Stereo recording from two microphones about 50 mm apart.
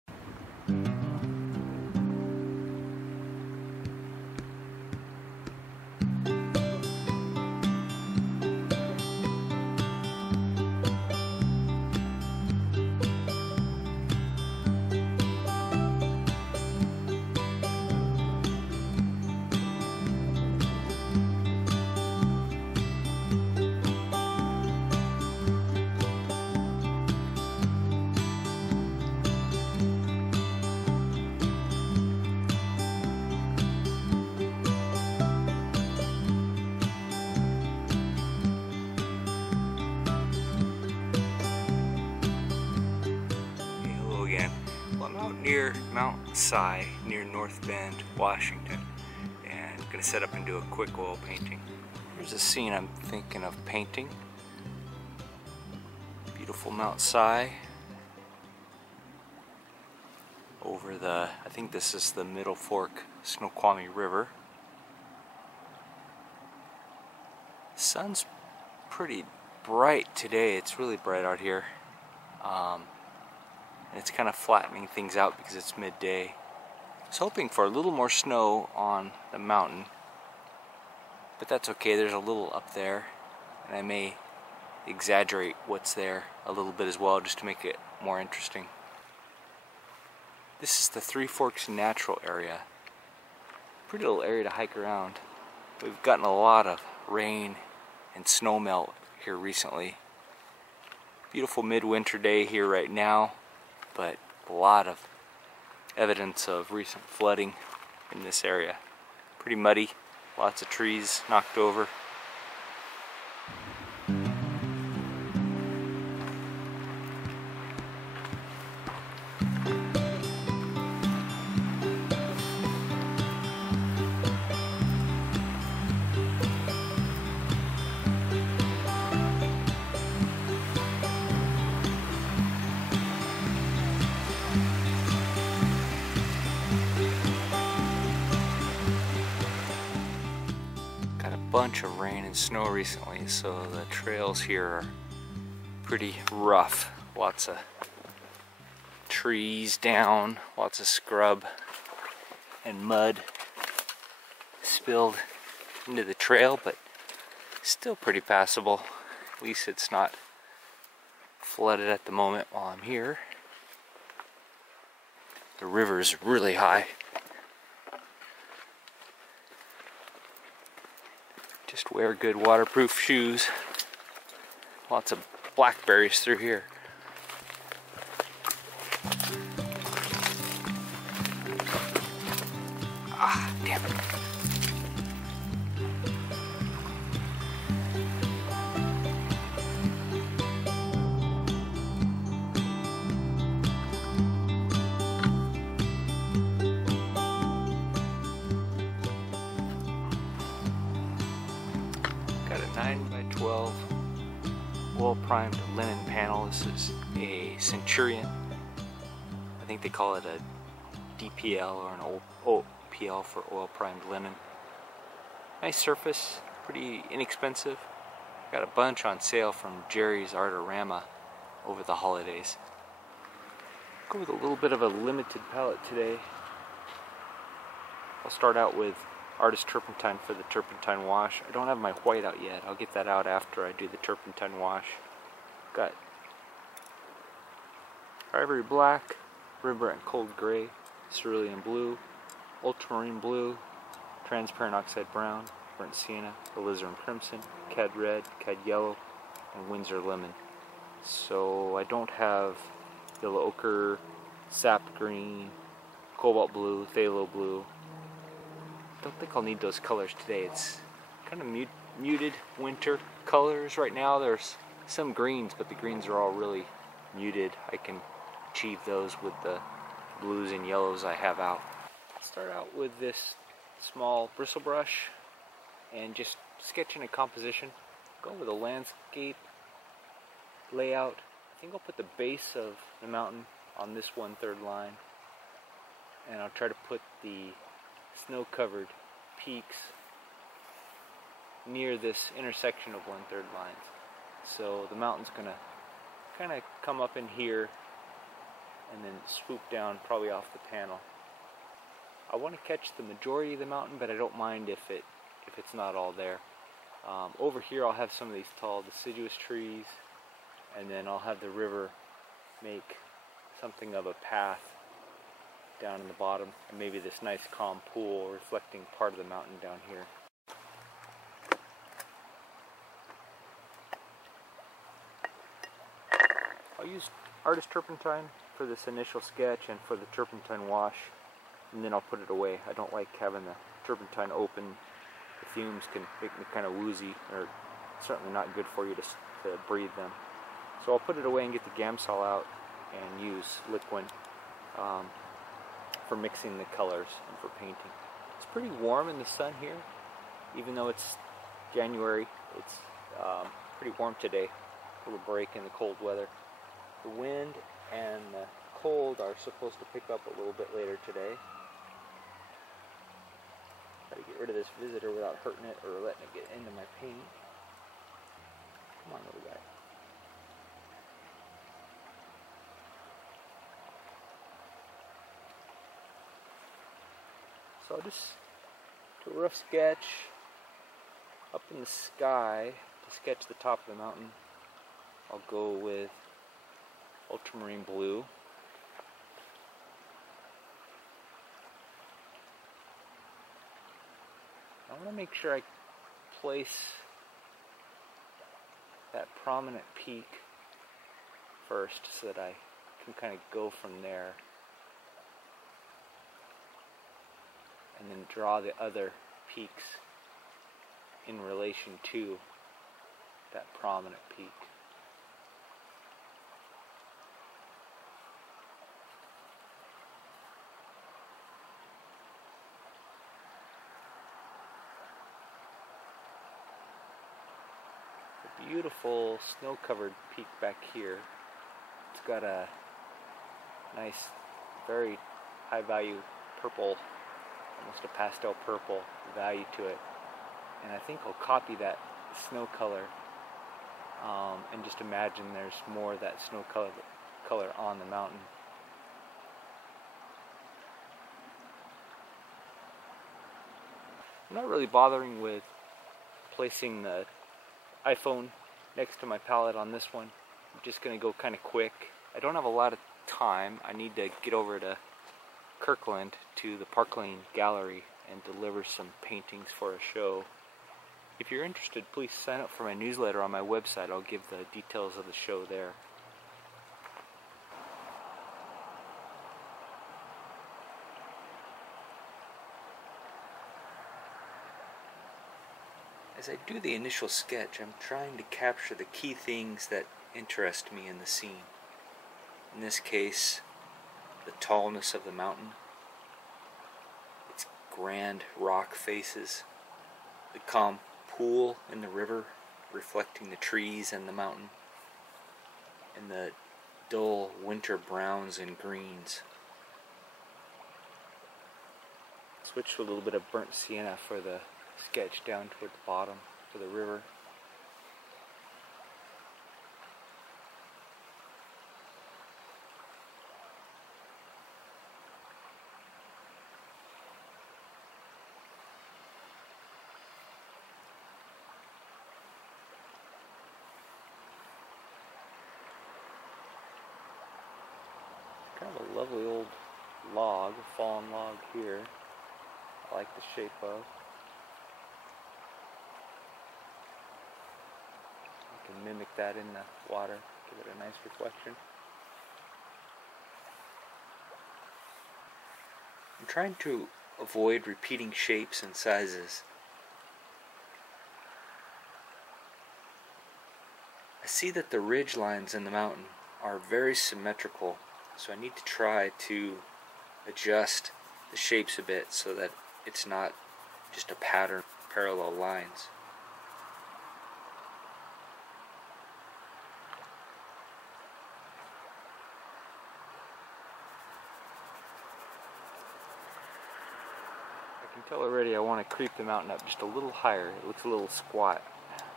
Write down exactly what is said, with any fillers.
Near Mount Si, near North Bend, Washington, and I'm going to set up and do a quick oil painting. Here's a scene I'm thinking of painting. Beautiful Mount Si. Over the, I think this is the Middle Fork Snoqualmie River. The sun's pretty bright today. It's really bright out here. Um, And it's kind of flattening things out because it's midday. I was hoping for a little more snow on the mountain, but that's okay. There's a little up there, and I may exaggerate what's there a little bit as well just to make it more interesting. This is the Three Forks Natural Area. Pretty little area to hike around. We've gotten a lot of rain and snow melt here recently. Beautiful midwinter day here right now, but a lot of evidence of recent flooding in this area. Pretty muddy, lots of trees knocked over. Bunch of rain and snow recently, so the trails here are pretty rough. Lots of trees down, lots of scrub and mud spilled into the trail, but still pretty passable. At least it's not flooded at the moment while I'm here. The river's really high. Just wear good waterproof shoes. Lots of blackberries through here. Ah, damn it. Got a nine by twelve well-primed linen panel. This is a Centurion. I think they call it a D P L or an old, old P L for oil-primed linen. Nice surface, pretty inexpensive. Got a bunch on sale from Jerry's Artorama over the holidays. Go with a little bit of a limited palette today. I'll start out with Artist Turpentine for the turpentine wash. I don't have my white out yet. I'll get that out after I do the turpentine wash. Got Ivory Black, Rembrandt Cold Gray, Cerulean Blue, Ultramarine Blue, Transparent Oxide Brown, Burnt Sienna, Alizarin Crimson, Cad Red, Cad Yellow, and Windsor Lemon. So I don't have Yellow Ochre, Sap Green, Cobalt Blue, Phthalo Blue. I don't think I'll need those colors today. It's kind of mut muted winter colors right now. There's some greens, but the greens are all really muted. I can achieve those with the blues and yellows I have out. I'll start out with this small bristle brush and just sketching a composition. Go with a landscape layout. I think I'll put the base of the mountain on this one-third line, and I'll try to put the snow-covered peaks near this intersection of one-third lines. So the mountain's gonna kind of come up in here and then swoop down probably off the panel. I want to catch the majority of the mountain, but I don't mind if it if it's not all there. Um, over here I'll have some of these tall deciduous trees, and then I'll have the river make something of a path down in the bottom, and maybe this nice calm pool reflecting part of the mountain down here. I'll use artist turpentine for this initial sketch and for the turpentine wash, and then I'll put it away. I don't like having the turpentine open. The fumes can make me kind of woozy, or certainly not good for you to, to breathe them. So I'll put it away and get the Gamsol out and use liquid um, for mixing the colors and for painting. It's pretty warm in the sun here, even though it's January. It's um, pretty warm today. A little break in the cold weather. The wind and the cold are supposed to pick up a little bit later today. Try to get rid of this visitor without hurting it or letting it get into my paint. Come on, little guy. So I'll just do a rough sketch up in the sky to sketch the top of the mountain. I'll go with ultramarine blue. I want to make sure I place that prominent peak first so that I can kind of go from there. And then draw the other peaks in relation to that prominent peak. A beautiful snow-covered peak back here. It's got a nice, very high-value purple, almost a pastel purple value to it, and I think I'll copy that snow color um, and just imagine there's more of that snow color, color on the mountain. I'm not really bothering with placing the iPhone next to my palette on this one. I'm just going to go kind of quick. I don't have a lot of time. I need to get over to Kirkland to the Park Lane Gallery and deliver some paintings for a show. If you're interested, please sign up for my newsletter on my website. I'll give the details of the show there. As I do the initial sketch, I'm trying to capture the key things that interest me in the scene. In this case, the tallness of the mountain, its grand rock faces, the calm pool in the river reflecting the trees and the mountain, and the dull winter browns and greens. Switch to a little bit of burnt sienna for the sketch down toward the bottom for the river. Kind of a lovely old log, a fallen log here. I like the shape of. I can mimic that in the water, give it a nice reflection. I'm trying to avoid repeating shapes and sizes. I see that the ridge lines in the mountain are very symmetrical, so I need to try to adjust the shapes a bit so that it's not just a pattern of parallel lines. I can tell already I want to creep the mountain up just a little higher. It looks a little squat.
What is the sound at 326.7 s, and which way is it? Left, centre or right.
Speech, right.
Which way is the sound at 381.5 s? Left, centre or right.
Right.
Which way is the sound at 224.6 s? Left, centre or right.
Right.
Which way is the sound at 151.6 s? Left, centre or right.
Centre.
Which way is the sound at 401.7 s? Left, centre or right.
Right.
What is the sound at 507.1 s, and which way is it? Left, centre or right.
Speech, centre.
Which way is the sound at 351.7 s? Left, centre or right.
Right.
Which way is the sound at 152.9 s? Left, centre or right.
Left.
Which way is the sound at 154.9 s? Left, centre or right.
Left.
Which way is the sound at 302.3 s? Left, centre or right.
Right.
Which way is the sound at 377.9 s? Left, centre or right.
Right.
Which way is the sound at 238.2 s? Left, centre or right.
Right.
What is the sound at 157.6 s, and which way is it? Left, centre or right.
Speech, centre.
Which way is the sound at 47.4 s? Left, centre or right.
Centre.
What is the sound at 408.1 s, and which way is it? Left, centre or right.
Speech, right.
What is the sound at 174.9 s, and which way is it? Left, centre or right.
Speech, left.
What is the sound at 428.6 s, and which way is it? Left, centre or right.
Speech, right.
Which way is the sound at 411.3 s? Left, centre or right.
Right.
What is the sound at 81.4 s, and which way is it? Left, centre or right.
Speech, centre.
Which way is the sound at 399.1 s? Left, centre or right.
Right.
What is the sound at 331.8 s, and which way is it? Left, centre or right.
Speech, right.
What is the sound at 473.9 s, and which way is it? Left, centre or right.
Speech, right.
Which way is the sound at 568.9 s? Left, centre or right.
Centre.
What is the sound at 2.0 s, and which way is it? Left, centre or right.
Music, centre.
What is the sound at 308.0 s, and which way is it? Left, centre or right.
Speech, right.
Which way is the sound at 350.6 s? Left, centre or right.
Right.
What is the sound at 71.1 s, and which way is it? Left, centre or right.
Speech, centre.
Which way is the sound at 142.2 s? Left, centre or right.
Centre.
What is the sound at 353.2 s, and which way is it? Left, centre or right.
Speech, right.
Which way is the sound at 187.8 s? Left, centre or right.
Right.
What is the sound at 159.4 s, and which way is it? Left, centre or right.
Speech, centre.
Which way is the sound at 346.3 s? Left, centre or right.
Right.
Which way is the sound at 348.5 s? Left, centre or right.
Right.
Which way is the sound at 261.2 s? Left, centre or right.
Centre.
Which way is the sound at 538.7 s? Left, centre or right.
Right.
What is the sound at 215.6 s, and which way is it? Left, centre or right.
Speech, centre.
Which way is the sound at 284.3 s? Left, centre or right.
Right.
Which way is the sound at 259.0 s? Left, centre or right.
Right.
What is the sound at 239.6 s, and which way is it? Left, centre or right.
Speech, right.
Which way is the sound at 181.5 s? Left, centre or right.
Centre.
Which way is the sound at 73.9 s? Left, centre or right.
Centre.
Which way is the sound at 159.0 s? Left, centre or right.
Centre.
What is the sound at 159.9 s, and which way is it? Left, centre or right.
Speech, centre.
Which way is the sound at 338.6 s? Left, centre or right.
Right.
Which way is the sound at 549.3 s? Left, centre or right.
Right.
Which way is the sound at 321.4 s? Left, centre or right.
Centre.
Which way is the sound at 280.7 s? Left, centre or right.
Right.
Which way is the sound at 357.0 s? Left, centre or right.
Right.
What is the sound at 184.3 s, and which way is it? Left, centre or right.
Music, right.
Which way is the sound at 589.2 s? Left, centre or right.
Right.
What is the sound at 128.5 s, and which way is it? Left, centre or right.
Music, centre.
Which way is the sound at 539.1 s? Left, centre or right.
Right.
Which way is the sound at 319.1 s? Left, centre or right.
Right.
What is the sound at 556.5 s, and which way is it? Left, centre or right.
Speech, centre.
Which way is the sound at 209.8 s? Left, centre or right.
Centre.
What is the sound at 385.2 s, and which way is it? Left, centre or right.
Speech, right.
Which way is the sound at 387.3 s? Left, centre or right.
Right.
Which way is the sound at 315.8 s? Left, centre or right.
Right.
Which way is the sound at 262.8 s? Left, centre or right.
Centre.